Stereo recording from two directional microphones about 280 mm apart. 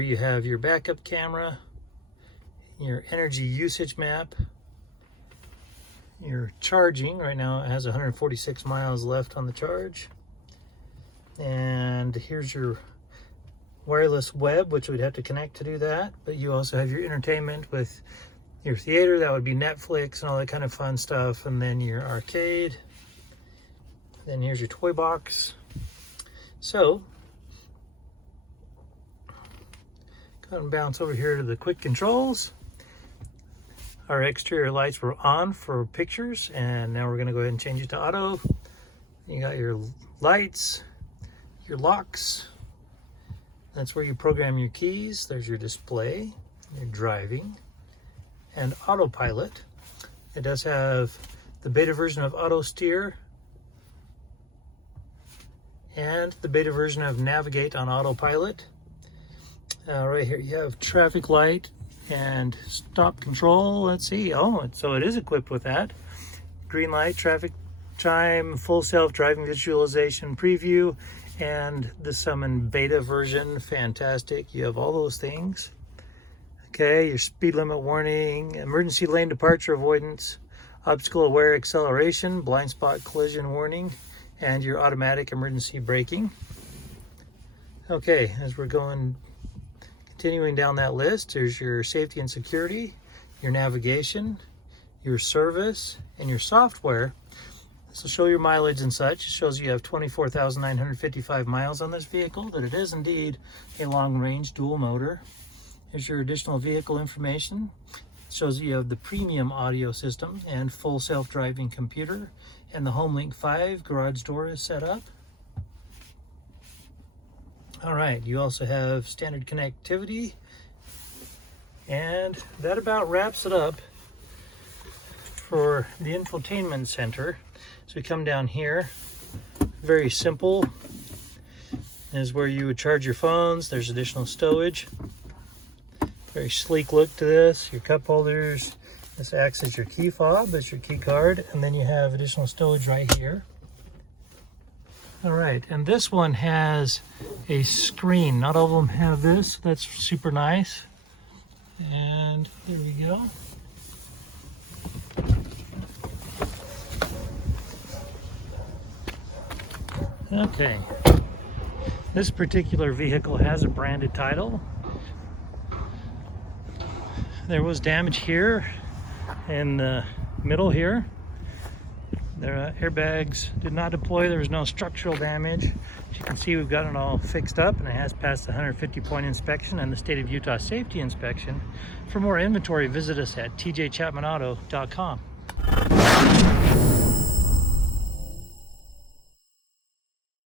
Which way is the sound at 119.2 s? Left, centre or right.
Centre.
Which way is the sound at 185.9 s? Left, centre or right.
Centre.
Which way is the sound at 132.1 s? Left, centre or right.
Centre.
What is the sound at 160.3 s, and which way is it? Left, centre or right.
Speech, centre.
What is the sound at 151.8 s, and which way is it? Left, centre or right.
Speech, right.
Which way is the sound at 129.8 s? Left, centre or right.
Centre.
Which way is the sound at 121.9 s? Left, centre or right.
Centre.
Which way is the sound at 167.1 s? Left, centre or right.
Centre.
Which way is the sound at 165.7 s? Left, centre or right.
Right.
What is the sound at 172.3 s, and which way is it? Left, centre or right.
Speech, centre.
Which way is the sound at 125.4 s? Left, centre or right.
Centre.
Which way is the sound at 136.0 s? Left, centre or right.
Centre.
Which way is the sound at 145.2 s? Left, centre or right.
Centre.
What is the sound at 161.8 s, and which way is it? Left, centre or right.
Speech, centre.